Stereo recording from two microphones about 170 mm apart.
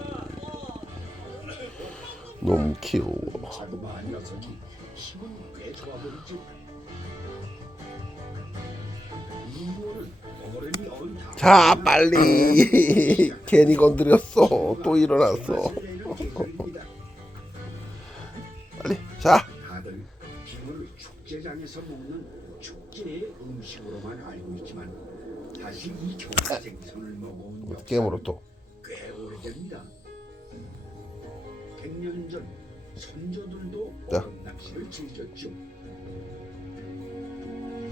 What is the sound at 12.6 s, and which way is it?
Speech, 10° left (ahead or behind).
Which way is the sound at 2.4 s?
5° left (ahead or behind).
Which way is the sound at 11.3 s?
Centre (ahead or behind).